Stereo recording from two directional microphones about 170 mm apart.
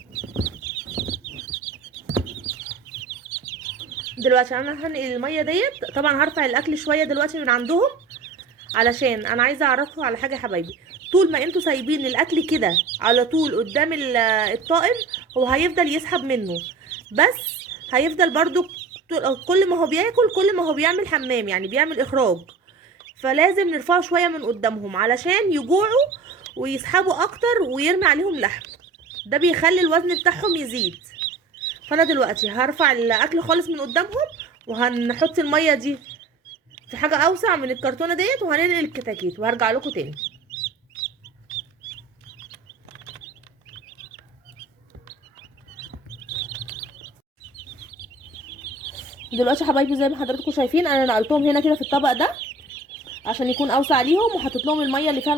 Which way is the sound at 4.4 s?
10° right (ahead or behind).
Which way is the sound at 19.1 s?
30° right (ahead or behind).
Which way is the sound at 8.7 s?
10° right (ahead or behind).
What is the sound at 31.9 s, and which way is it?
Speech, 10° right (ahead or behind).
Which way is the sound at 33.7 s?
25° right (ahead or behind).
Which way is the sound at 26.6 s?
25° right (ahead or behind).